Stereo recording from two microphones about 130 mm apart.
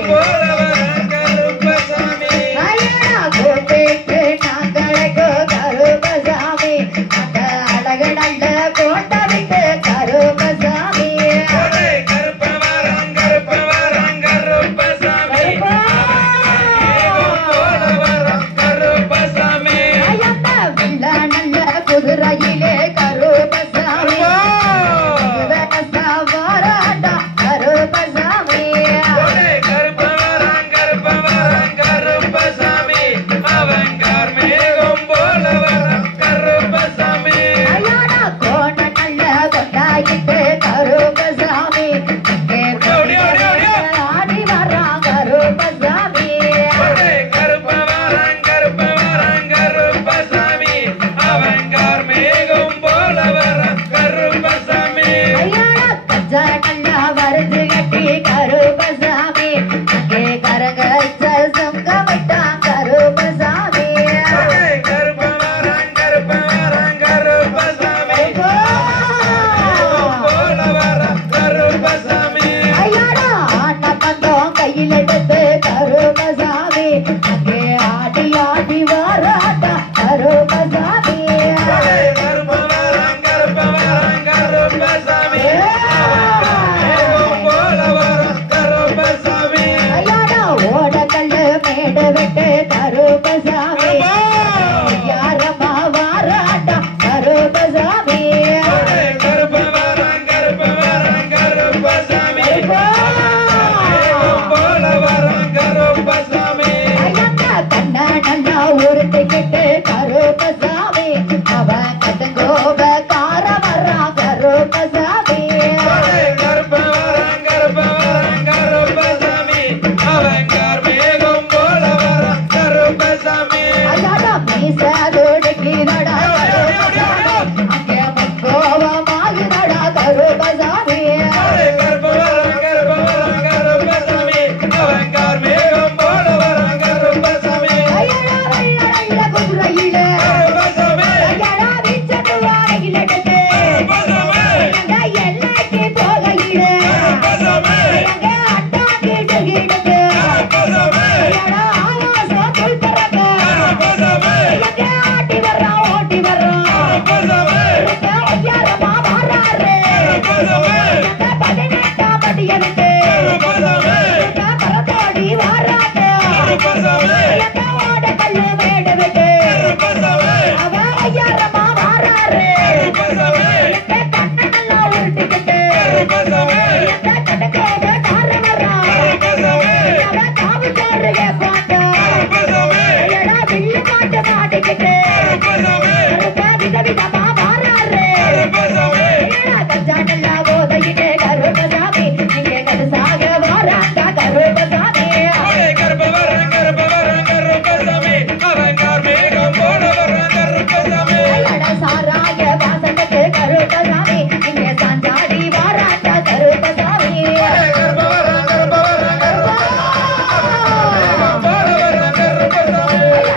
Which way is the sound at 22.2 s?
35° left (ahead or behind).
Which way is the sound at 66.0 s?
30° left (ahead or behind).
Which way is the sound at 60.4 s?
40° left (ahead or behind).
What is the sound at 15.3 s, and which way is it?
Music, 50° left (ahead or behind).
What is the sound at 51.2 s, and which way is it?
Music, 40° left (ahead or behind).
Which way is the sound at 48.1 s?
45° left (ahead or behind).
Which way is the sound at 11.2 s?
5° right (ahead or behind).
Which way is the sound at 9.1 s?
5° right (ahead or behind).